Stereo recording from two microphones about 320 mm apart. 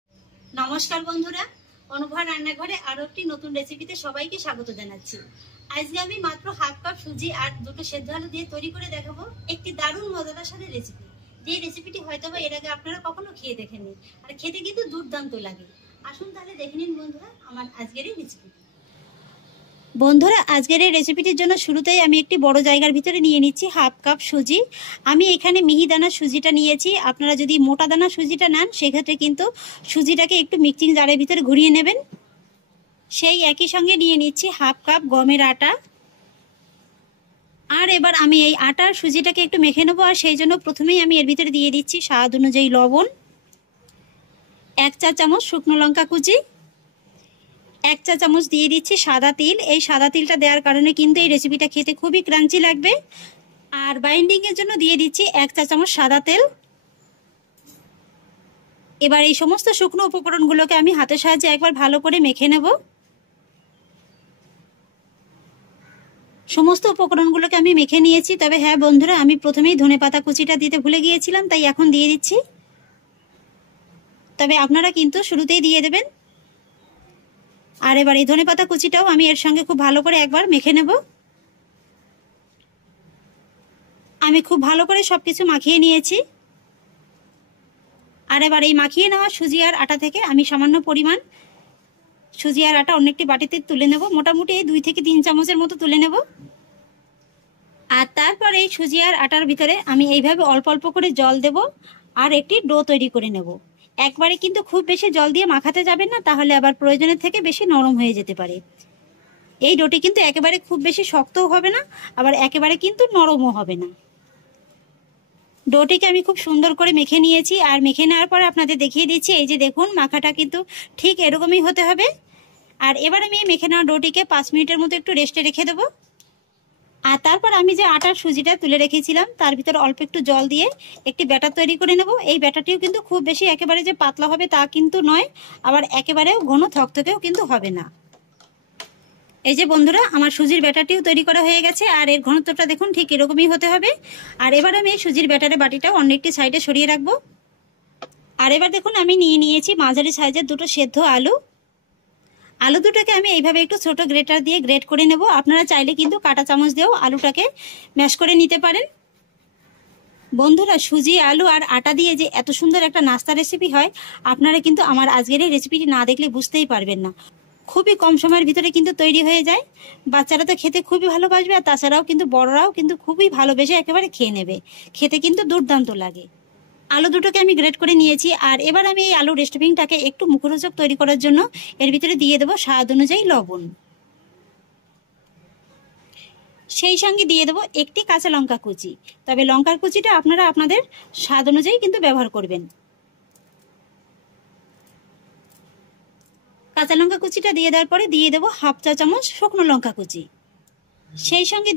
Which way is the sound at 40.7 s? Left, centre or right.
Left.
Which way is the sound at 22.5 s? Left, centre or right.
Centre.